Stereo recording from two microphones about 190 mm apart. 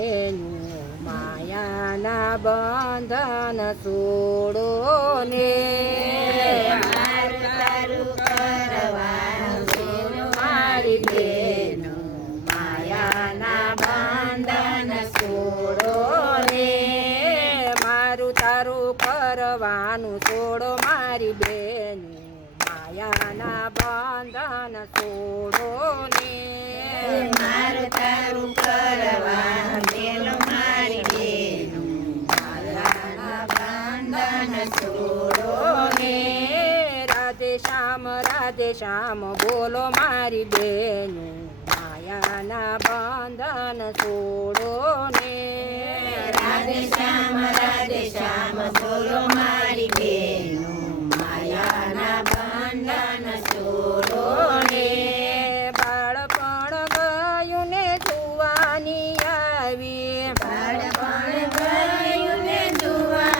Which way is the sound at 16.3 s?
15° left (ahead or behind).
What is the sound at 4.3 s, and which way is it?
Music, 20° left (ahead or behind).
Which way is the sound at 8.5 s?
55° right (ahead or behind).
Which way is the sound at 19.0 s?
15° left (ahead or behind).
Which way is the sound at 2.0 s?
20° left (ahead or behind).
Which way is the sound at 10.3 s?
15° left (ahead or behind).